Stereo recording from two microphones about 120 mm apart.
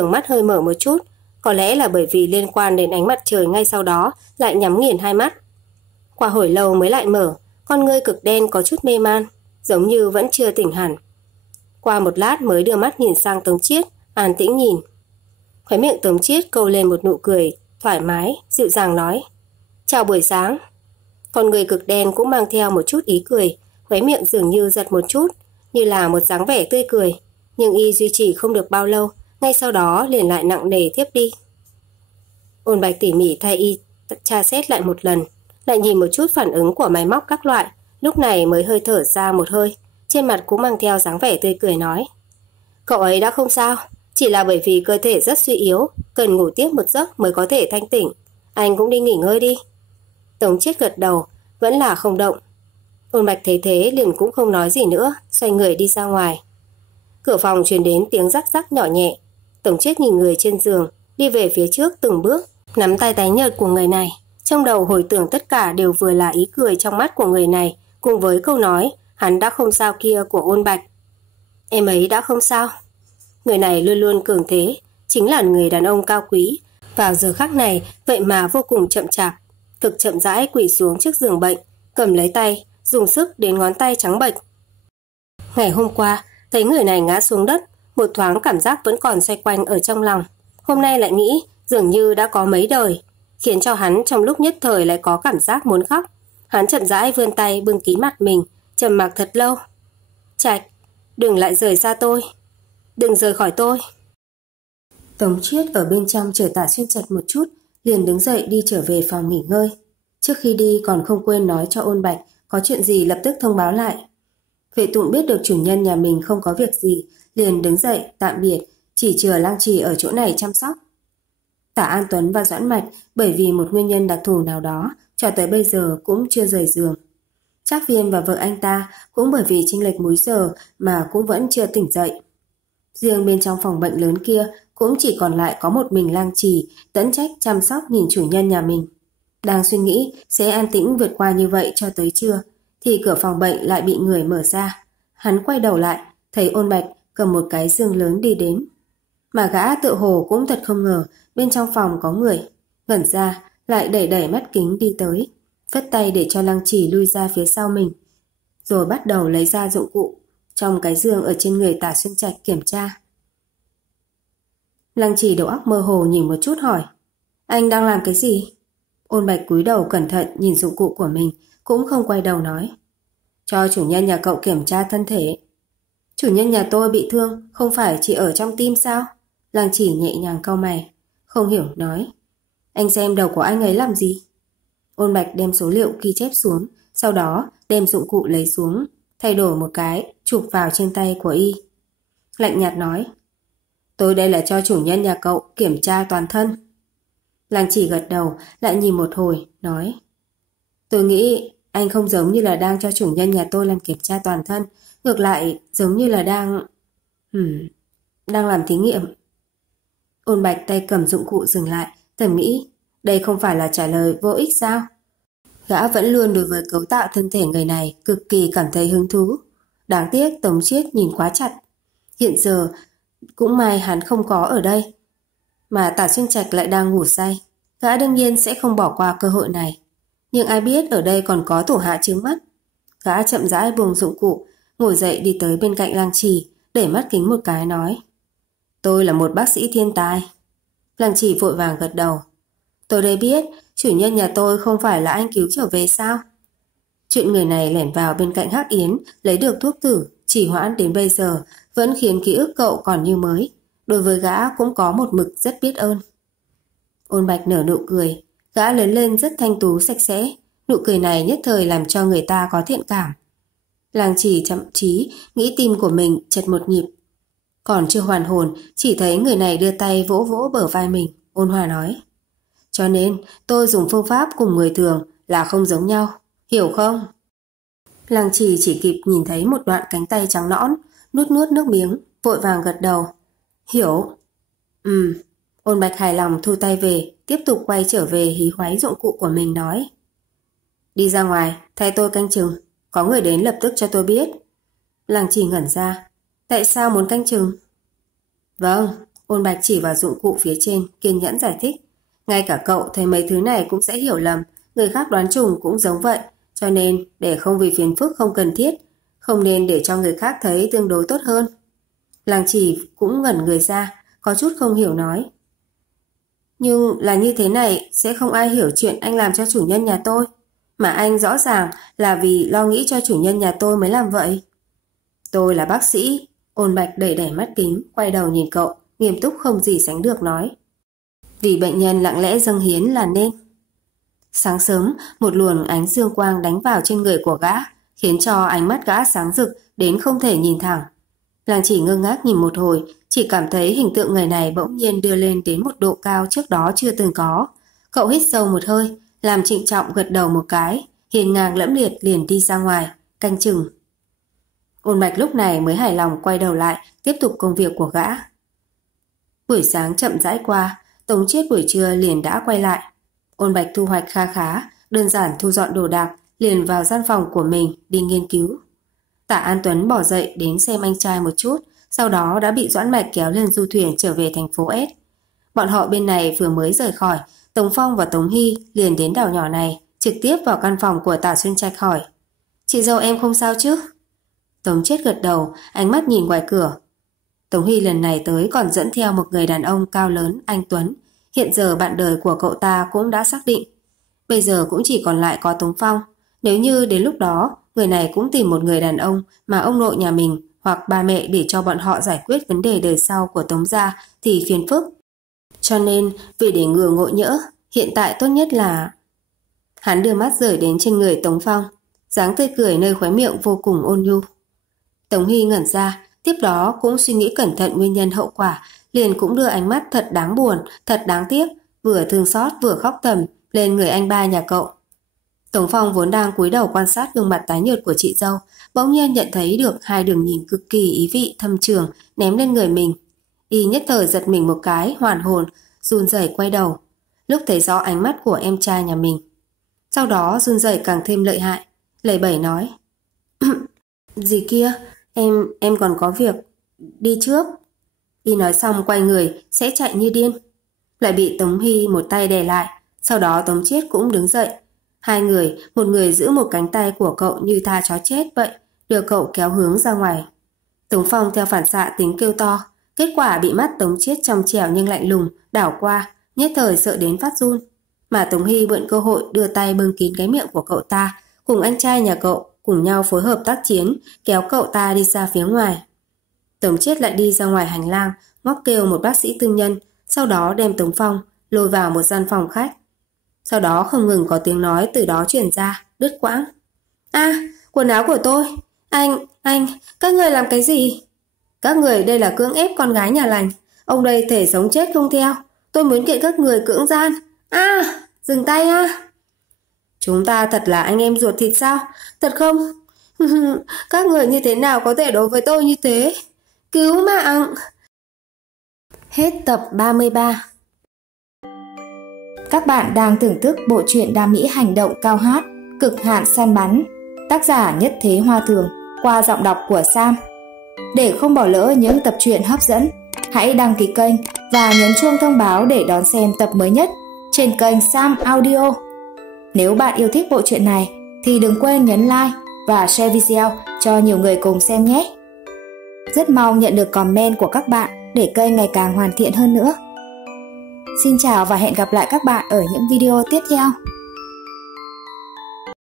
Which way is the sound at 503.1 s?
30° right (ahead or behind).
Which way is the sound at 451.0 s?
35° right (ahead or behind).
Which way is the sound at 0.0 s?
35° right (ahead or behind).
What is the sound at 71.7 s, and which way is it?
A woman's voice, 30° right (ahead or behind).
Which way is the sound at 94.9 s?
40° right (ahead or behind).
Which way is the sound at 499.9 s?
30° right (ahead or behind).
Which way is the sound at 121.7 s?
25° right (ahead or behind).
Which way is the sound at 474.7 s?
30° right (ahead or behind).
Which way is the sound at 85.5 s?
35° right (ahead or behind).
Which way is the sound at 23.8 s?
35° right (ahead or behind).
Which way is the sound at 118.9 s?
30° right (ahead or behind).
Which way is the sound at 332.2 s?
35° right (ahead or behind).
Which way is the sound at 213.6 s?
25° right (ahead or behind).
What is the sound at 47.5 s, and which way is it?
A woman's voice, 35° right (ahead or behind).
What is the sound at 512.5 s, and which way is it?
Speech, 35° right (ahead or behind).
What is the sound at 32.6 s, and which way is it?
A woman's voice, 35° right (ahead or behind).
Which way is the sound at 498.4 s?
30° right (ahead or behind).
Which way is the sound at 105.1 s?
25° right (ahead or behind).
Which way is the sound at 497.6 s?
10° right (ahead or behind).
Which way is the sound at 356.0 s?
40° right (ahead or behind).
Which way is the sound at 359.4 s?
35° right (ahead or behind).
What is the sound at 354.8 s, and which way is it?
A woman's voice, 35° right (ahead or behind).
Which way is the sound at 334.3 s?
35° right (ahead or behind).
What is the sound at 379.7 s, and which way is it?
A woman's voice, 40° right (ahead or behind).